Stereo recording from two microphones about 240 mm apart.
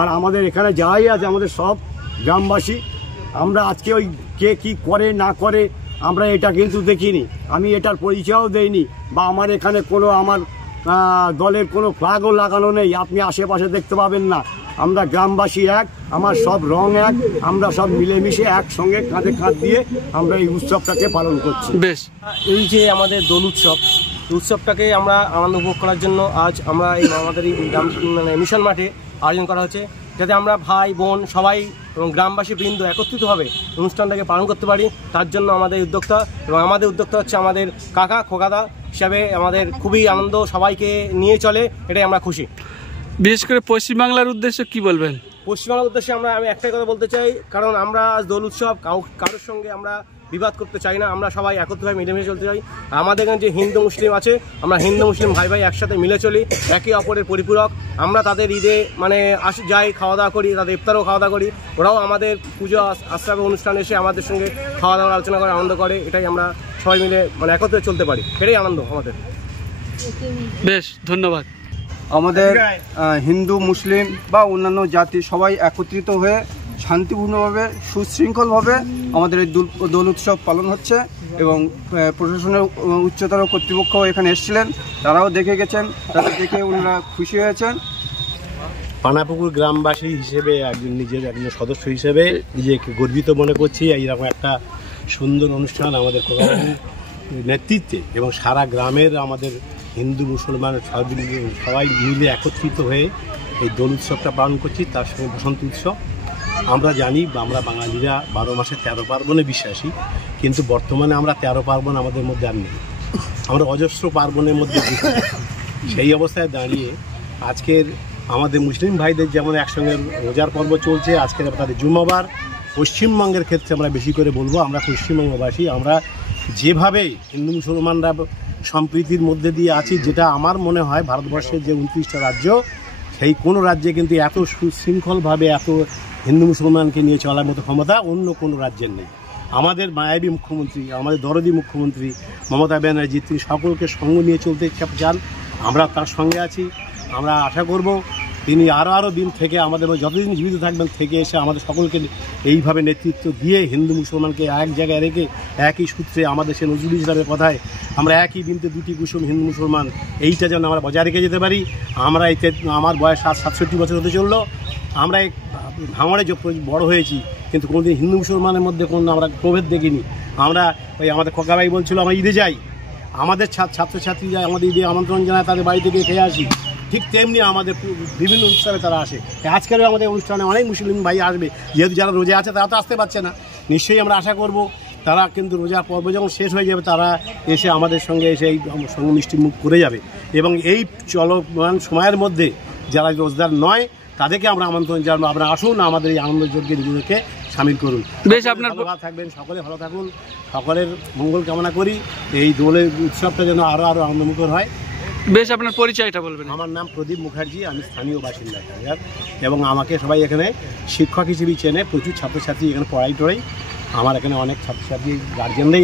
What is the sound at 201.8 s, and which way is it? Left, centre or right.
A man's voice, centre.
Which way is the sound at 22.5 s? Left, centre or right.
Left.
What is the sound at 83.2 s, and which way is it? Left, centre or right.
Speech, centre.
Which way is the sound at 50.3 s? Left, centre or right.
Centre.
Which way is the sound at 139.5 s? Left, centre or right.
Left.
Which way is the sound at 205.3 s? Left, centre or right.
Centre.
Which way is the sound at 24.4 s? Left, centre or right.
Centre.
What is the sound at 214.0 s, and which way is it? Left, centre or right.
A man's voice, centre.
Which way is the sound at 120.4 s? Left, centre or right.
Centre.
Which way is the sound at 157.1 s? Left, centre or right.
Centre.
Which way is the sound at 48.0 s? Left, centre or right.
Centre.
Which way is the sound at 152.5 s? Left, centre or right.
Centre.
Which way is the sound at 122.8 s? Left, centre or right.
Centre.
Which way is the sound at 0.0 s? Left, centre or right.
Centre.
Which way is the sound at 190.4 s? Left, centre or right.
Centre.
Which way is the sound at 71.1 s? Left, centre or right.
Right.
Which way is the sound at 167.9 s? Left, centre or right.
Left.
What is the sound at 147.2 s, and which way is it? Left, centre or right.
Speech, centre.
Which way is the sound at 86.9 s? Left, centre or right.
Right.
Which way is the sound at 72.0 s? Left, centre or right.
Centre.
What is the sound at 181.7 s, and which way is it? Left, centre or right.
A man's voice, centre.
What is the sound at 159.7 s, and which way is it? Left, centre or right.
Speech, centre.